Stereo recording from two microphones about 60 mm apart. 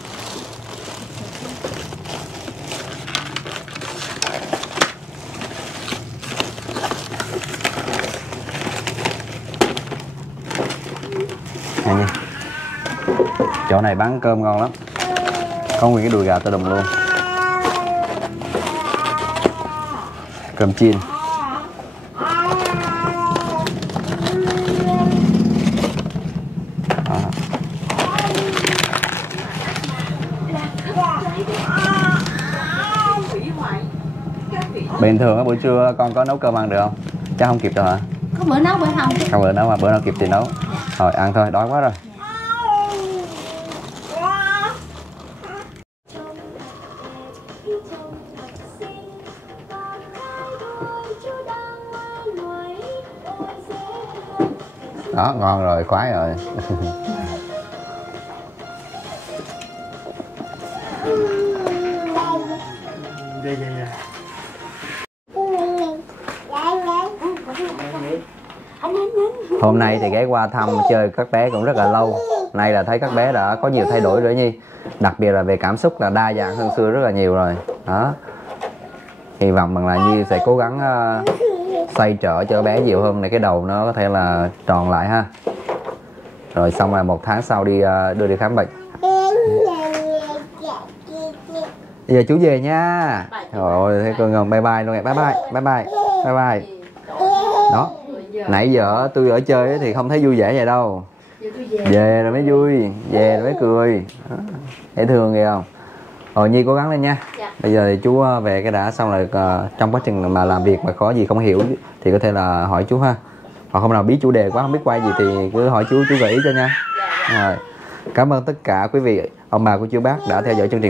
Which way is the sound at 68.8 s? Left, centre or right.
Right.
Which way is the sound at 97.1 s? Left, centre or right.
Left.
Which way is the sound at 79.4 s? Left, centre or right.
Right.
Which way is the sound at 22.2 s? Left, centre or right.
Right.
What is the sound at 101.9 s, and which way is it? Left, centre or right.
Speech, right.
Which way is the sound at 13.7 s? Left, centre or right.
Right.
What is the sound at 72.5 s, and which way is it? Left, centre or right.
Speech, right.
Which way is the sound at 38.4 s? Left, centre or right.
Centre.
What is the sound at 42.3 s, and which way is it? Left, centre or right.
Cat, right.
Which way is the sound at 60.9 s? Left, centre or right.
Right.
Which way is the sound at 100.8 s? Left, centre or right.
Right.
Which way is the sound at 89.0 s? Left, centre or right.
Centre.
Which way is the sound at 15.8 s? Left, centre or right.
Right.